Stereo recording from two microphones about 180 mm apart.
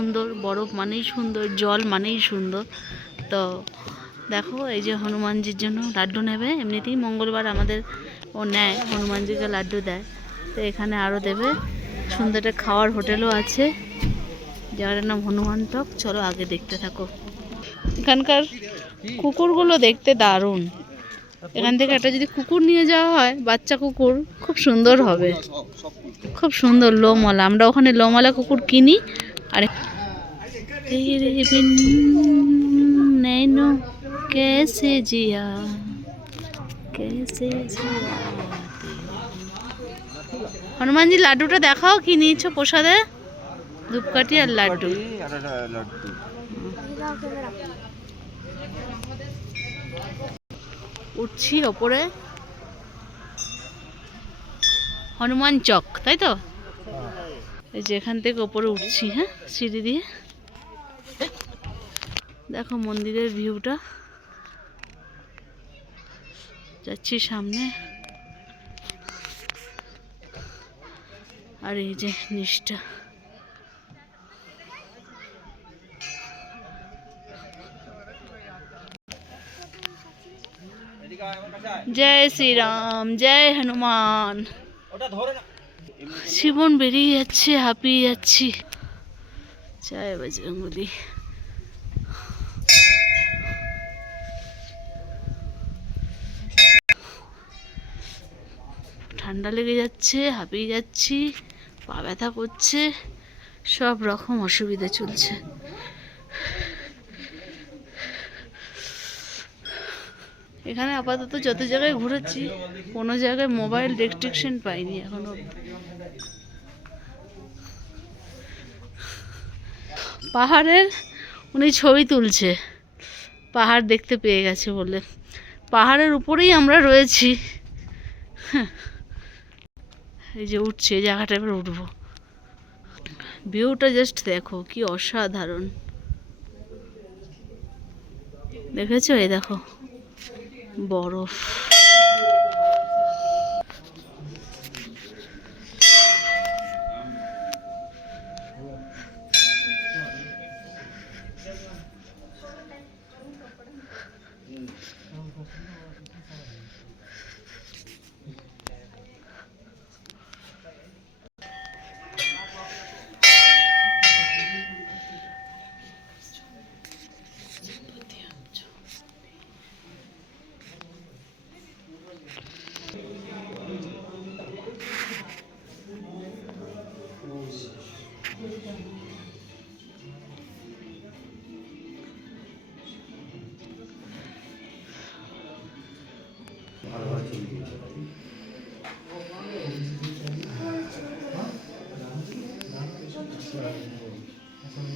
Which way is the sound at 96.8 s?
5° right (ahead or behind).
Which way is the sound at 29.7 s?
55° left (ahead or behind).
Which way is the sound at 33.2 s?
Centre (ahead or behind).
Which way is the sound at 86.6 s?
Centre (ahead or behind).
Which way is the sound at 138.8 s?
5° left (ahead or behind).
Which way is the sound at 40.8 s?
Centre (ahead or behind).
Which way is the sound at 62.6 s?
10° left (ahead or behind).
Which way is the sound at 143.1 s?
5° left (ahead or behind).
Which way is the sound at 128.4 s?
Centre (ahead or behind).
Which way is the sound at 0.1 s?
10° right (ahead or behind).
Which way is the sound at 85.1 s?
20° right (ahead or behind).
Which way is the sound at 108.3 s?
Centre (ahead or behind).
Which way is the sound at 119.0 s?
5° right (ahead or behind).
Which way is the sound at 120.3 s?
25° right (ahead or behind).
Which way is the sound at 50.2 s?
50° left (ahead or behind).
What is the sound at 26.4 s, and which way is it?
Speech, centre (ahead or behind).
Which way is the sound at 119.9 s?
25° right (ahead or behind).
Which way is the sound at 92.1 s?
15° right (ahead or behind).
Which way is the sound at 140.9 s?
5° left (ahead or behind).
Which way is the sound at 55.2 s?
10° left (ahead or behind).